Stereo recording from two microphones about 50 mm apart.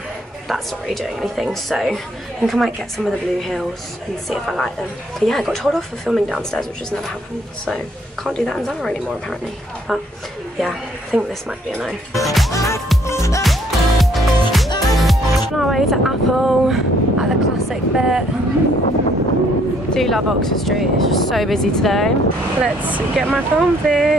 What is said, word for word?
that's not really doing anything, so I think I might get some of the Blue Hills and see if I like them. But yeah, I got told off for filming downstairs, which has never happened, so can't do that in Zara anymore apparently. But yeah, I think this might be a no. On our way to Apple at the classic bit. Do love Oxford Street, it's just so busy today. Let's get my film fit.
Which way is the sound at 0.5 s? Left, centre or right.
Centre.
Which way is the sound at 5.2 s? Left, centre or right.
Centre.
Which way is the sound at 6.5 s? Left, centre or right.
Centre.